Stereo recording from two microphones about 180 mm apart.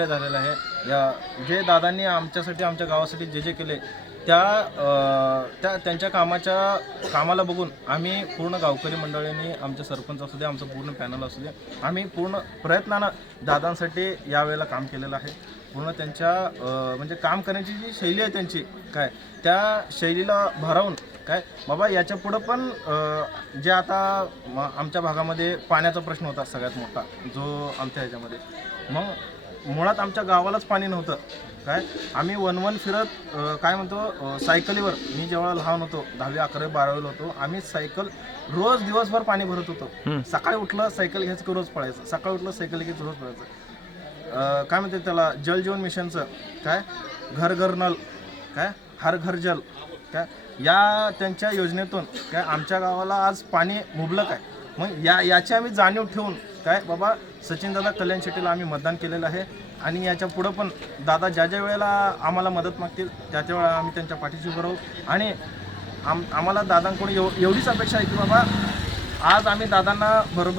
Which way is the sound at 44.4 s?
25° right (ahead or behind).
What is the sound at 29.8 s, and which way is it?
A man's voice, 10° right (ahead or behind).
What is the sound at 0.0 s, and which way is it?
Speech, 25° right (ahead or behind).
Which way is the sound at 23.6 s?
20° right (ahead or behind).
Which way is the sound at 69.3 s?
5° right (ahead or behind).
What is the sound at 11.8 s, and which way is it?
Speech, 25° right (ahead or behind).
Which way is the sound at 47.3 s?
20° right (ahead or behind).